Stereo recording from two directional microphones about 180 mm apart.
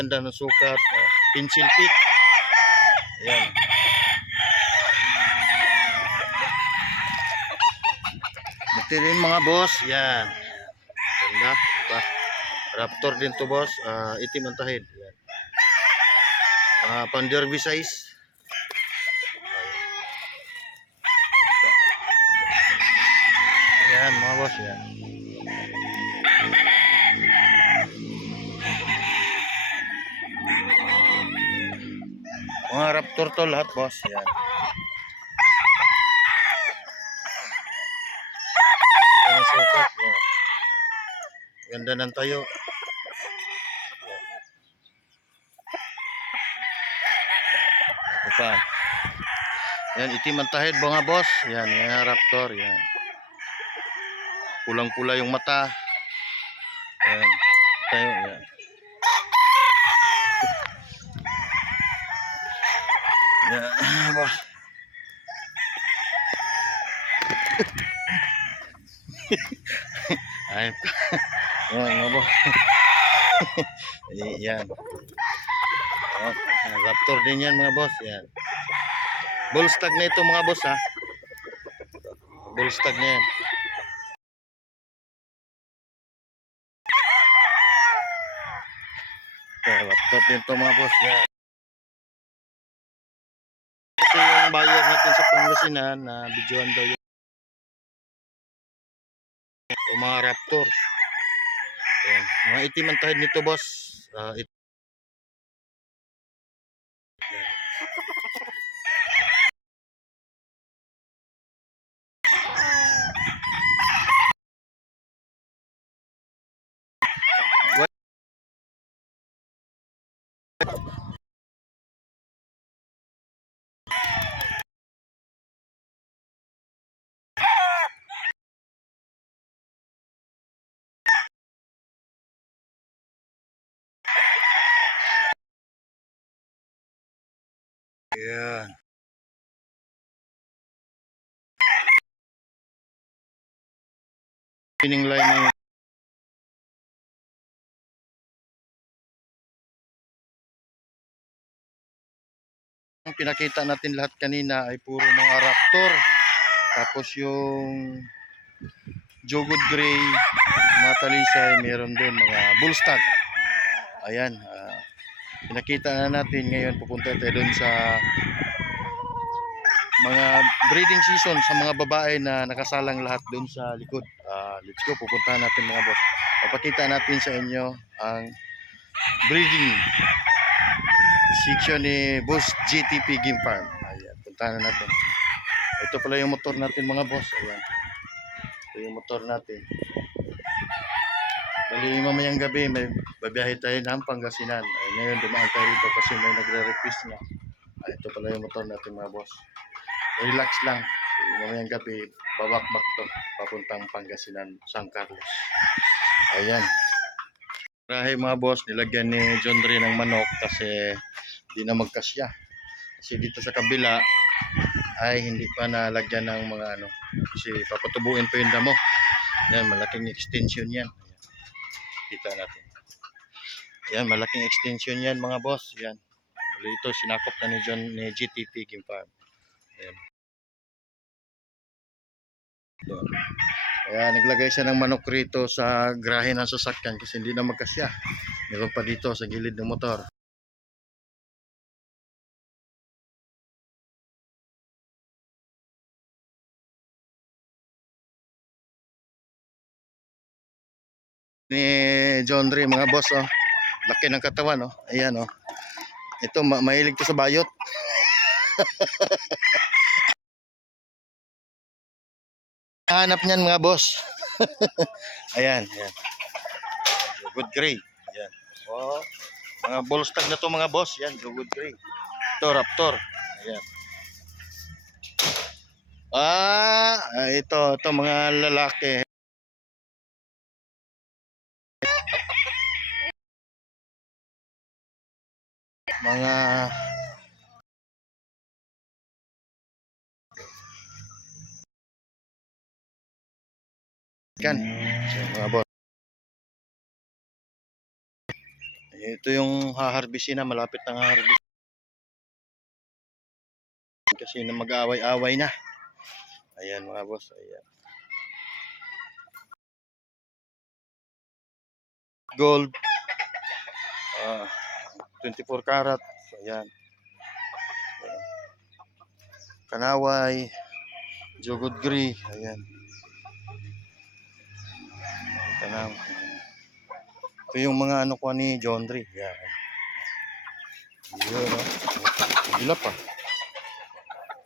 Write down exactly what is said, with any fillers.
Ganda ng sukat, uh, pencil tip. Ayan. Buti rin mga boss. Yan. Ganda. Diba? Raptor din to boss. Uh, itim ang tahid. Yan. Uh, Pan-derby size. Yan mga boss. Yan. Mga raptor to lahat boss. Yan. Sukat, yan. Ganda ng tayo. Ito pa. Yan, itim ang tahid mga boss. Yan, yan raptor. Yan. Pulang-pula yung mata. Yan. Tayo, yan. Yan, boss. Ay, yan mga boss. Yan. Oh, raptor din yan mga boss. Yan. Bull stag na ito mga boss ha. Bull stag na yan. Oh, raptor din ito mga boss. Yan. Kasi yung buyer natin sa Pangasinan na videoan daw yun. O mga raptor. Ayan. Mga itim ang tahid nito boss. Uh, it Yeah. Pinning line ng ang pinakita natin lahat kanina ay puro mga raptor. Tapos yung Jogod Gray, mga talisay, meron din mga bull stag. Ayan, uh, pinakita na natin. Ngayon pupunta tayo doon sa mga breeding season sa mga babae na nakasalang lahat doon sa likod. Uh, let's go, pupuntahan natin mga boss. Papakita natin sa inyo ang breeding section ni Boss J T P Game Farm. Ayan, puntahan na natin. Ito pala yung motor natin mga boss. Ayan. Ito yung motor natin. Bali mamayang gabi may babiyahe tayo ng Pangasinan. Ay, ngayon dumaan tayo rito kasi may nagre-request na. Ay, ito pala yung motor natin mga boss. Relax lang. Mamayang gabi babakbak to papuntang Pangasinan, San Carlos. Ayan. Rahe mga boss, nilagyan ni John Ray ng manok kasi di na magkasya. Kasi dito sa kabila ay hindi pa nalagyan ng mga ano kasi papatubuin pa yung damo. Yan, malaking extension yan. Ayan. Kita natin. Yan, malaking extension yan mga boss. Yan. Ito sinakop na ni John ni G T P Game Farm. Ayan. Ito. Kaya naglagay siya ng manok rito sa grahe ng sasakyan kasi hindi na magkasya. Meron pa dito sa gilid ng motor. Ni John Ray mga boss, oh. Laki ng katawan, oh. Ayan, oh. Ito ma mahilig to sa bayot. Hanap niyan mga boss. Ayan, ayan. Good grade. Ayan. Oh, mga bullstag na to mga boss. Yan, good grade. Ito Raptor. Ayan. Ah, ito, ito mga lalaki. Mga kan so, mga boss. Ito yung haharbisin na malapit ng haharbis kasi na mag-aaway-away na. Ayan mga boss, ayan. Gold uh, twenty-four karat. So, ayan. Kanaway, Jogod Gray, ayan. Kanaway. Ito yung mga ano ko ni John Ray. Ayan. Yun, no? Gila pa.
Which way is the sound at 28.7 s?
40° left (ahead or behind).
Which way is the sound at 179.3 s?
50° left (ahead or behind).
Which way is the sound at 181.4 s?
Centre (ahead or behind).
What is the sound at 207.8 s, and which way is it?
Chicken, 10° right (ahead or behind).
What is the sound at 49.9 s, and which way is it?
Speech, centre (ahead or behind).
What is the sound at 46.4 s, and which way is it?
Chicken, 60° right (ahead or behind).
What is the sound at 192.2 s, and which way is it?
Speech, 10° left (ahead or behind).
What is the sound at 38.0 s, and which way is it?
Chicken, 55° left (ahead or behind).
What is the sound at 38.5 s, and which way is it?
Chicken, 10° left (ahead or behind).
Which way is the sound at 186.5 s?
30° left (ahead or behind).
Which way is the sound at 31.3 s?
10° left (ahead or behind).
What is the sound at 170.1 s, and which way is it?
Speech, 5° left (ahead or behind).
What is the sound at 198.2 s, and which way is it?
Speech, 20° left (ahead or behind).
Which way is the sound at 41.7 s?
5° right (ahead or behind).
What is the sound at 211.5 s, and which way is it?
Speech, 25° right (ahead or behind).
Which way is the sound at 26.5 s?
45° right (ahead or behind).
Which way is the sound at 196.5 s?
10° left (ahead or behind).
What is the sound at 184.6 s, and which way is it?
Speech, 20° left (ahead or behind).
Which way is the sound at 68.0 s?
55° right (ahead or behind).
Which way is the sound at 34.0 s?
40° left (ahead or behind).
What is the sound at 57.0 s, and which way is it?
Chicken, 10° right (ahead or behind).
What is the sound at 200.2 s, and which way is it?
Speech, 15° left (ahead or behind).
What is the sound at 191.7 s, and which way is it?
Speech, 30° left (ahead or behind).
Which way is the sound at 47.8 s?
30° right (ahead or behind).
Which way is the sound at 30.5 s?
20° left (ahead or behind).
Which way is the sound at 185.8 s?
10° left (ahead or behind).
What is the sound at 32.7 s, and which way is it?
Speech, 10° right (ahead or behind).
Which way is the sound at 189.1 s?
30° left (ahead or behind).